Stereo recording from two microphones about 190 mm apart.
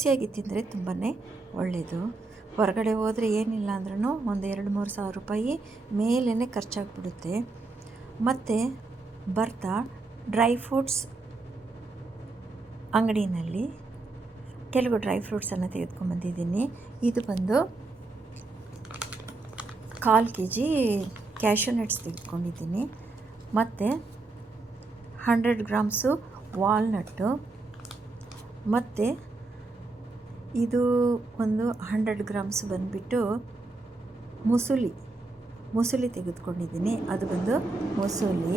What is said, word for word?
ಬಿಸಿಯಾಗಿ ತಿಂದರೆ ತುಂಬಾ ಒಳ್ಳೆಯದು. ಹೊರಗಡೆ ಹೋದರೆ ಏನಿಲ್ಲ ಅಂದ್ರೂ ಒಂದು ಎರಡು ಮೂರು ಸಾವಿರ ರೂಪಾಯಿ ಮೇಲೇ ಖರ್ಚಾಗ್ಬಿಡುತ್ತೆ. ಮತ್ತು ಬರ್ತಾ ಡ್ರೈ ಫ್ರೂಟ್ಸ್ ಅಂಗಡಿನಲ್ಲಿ ಕೆಲವು ಡ್ರೈ ಫ್ರೂಟ್ಸನ್ನು ತೆಗೆದುಕೊಂಡ್ಬಂದಿದ್ದೀನಿ. ಇದು ಬಂದು ಕಾಲು ಕೆ ಜಿ ಕ್ಯಾಶ್ಯೂ ನಟ್ಸ್ ತೆಗೆದುಕೊಂಡಿದ್ದೀನಿ. ಮತ್ತು ಹಂಡ್ರೆಡ್ ಗ್ರಾಮ್ಸು ವಾಲ್ನಟ್ಟು, ಮತ್ತು ಇದು ಒಂದು ಹಂಡ್ರೆಡ್ ಗ್ರಾಮ್ಸ್ ಬಂದುಬಿಟ್ಟು ಮುಸುಲಿ ಮುಸುಲಿ ತೆಗೆದುಕೊಂಡಿದ್ದೀನಿ. ಅದು ಬಂದು ಮುಸುಲಿ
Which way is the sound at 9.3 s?
10° right (ahead or behind).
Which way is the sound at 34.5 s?
10° right (ahead or behind).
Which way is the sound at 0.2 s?
15° right (ahead or behind).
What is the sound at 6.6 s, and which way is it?
A woman's voice, centre (ahead or behind).